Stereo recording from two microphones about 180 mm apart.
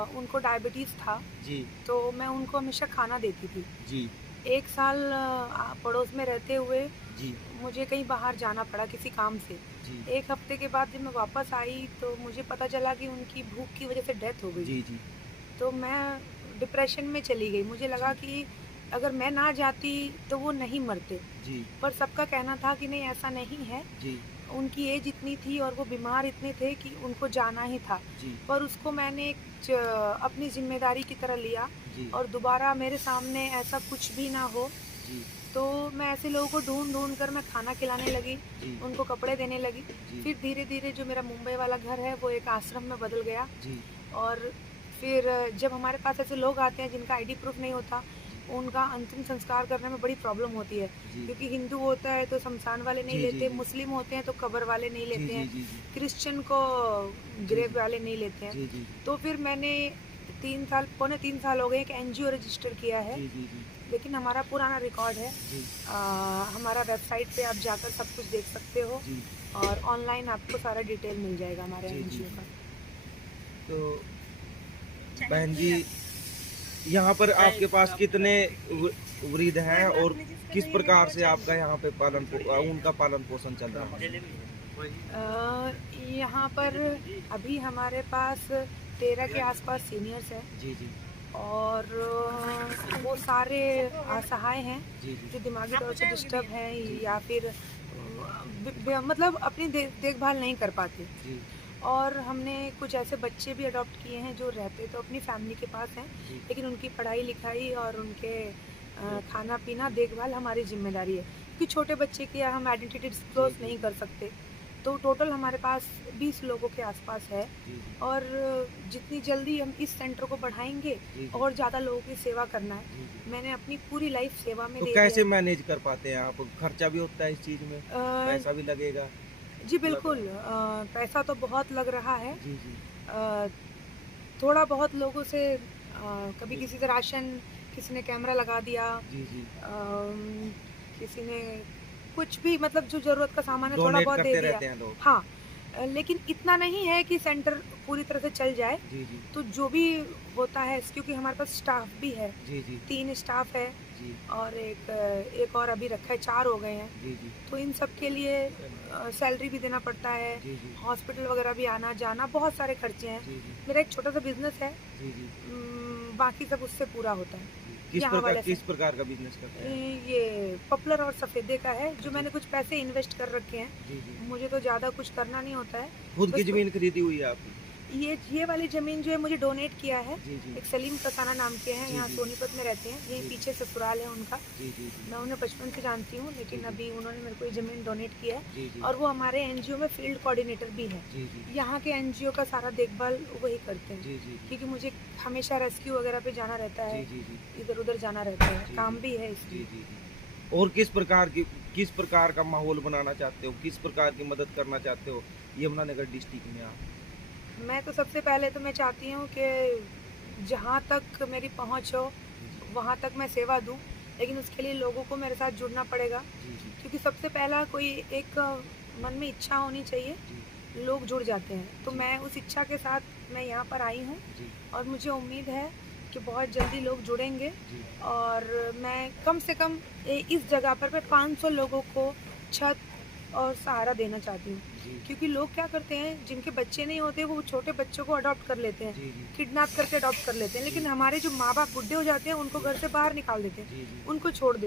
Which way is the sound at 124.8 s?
55° right (ahead or behind).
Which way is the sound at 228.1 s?
25° left (ahead or behind).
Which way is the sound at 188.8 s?
25° left (ahead or behind).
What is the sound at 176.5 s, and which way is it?
Speech, 55° right (ahead or behind).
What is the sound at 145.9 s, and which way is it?
Speech, 35° left (ahead or behind).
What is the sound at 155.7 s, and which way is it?
Speech, 30° left (ahead or behind).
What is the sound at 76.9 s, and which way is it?
Speech, 45° right (ahead or behind).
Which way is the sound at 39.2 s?
35° left (ahead or behind).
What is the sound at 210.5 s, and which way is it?
Speech, 25° left (ahead or behind).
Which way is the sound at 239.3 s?
30° left (ahead or behind).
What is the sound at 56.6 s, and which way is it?
Speech, 20° left (ahead or behind).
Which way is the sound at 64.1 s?
25° left (ahead or behind).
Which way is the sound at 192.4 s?
25° left (ahead or behind).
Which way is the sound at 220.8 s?
30° left (ahead or behind).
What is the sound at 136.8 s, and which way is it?
Speech, 35° left (ahead or behind).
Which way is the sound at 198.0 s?
25° left (ahead or behind).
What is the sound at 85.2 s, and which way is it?
Speech, 25° left (ahead or behind).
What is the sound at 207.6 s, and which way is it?
Speech, 30° left (ahead or behind).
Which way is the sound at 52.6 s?
20° left (ahead or behind).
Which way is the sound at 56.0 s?
35° left (ahead or behind).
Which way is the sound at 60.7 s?
25° left (ahead or behind).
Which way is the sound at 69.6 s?
30° left (ahead or behind).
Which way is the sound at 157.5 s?
20° left (ahead or behind).